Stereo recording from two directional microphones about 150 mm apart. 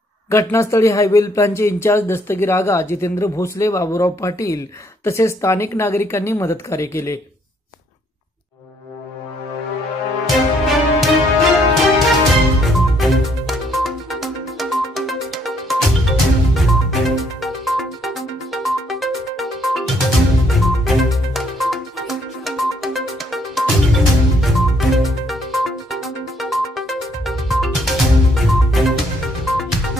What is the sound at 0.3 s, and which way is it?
Speech, 20° left (ahead or behind).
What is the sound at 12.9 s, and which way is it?
Music, centre (ahead or behind).